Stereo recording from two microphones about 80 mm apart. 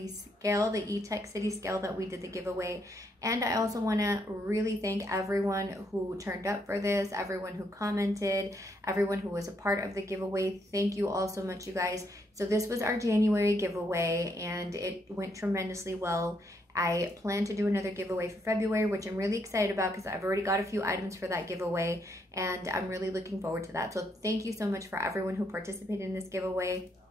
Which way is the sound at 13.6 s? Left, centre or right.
Right.